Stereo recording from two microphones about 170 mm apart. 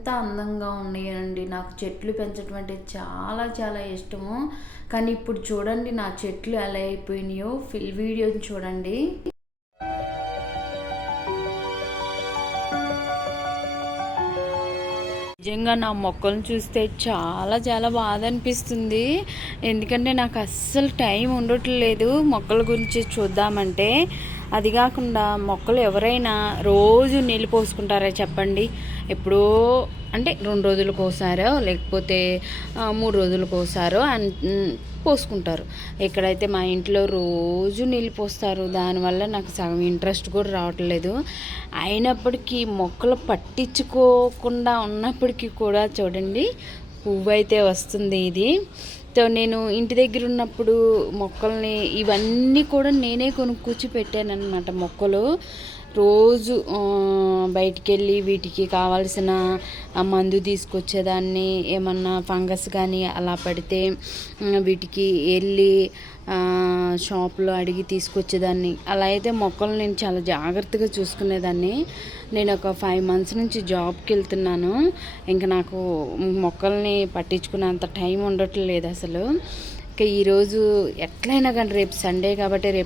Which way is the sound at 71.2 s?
20° right (ahead or behind).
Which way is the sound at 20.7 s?
Centre (ahead or behind).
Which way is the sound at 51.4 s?
15° right (ahead or behind).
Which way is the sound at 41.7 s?
5° right (ahead or behind).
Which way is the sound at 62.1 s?
20° right (ahead or behind).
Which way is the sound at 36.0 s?
5° right (ahead or behind).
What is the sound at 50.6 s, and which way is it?
A woman's voice, 5° right (ahead or behind).